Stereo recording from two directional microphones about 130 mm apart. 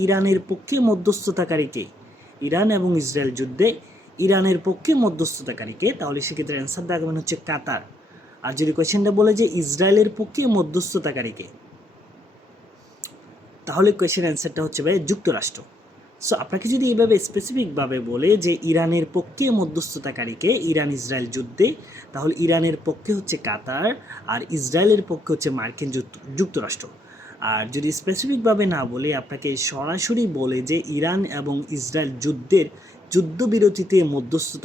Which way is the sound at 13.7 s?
20° right (ahead or behind).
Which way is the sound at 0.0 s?
20° right (ahead or behind).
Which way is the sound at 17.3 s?
20° right (ahead or behind).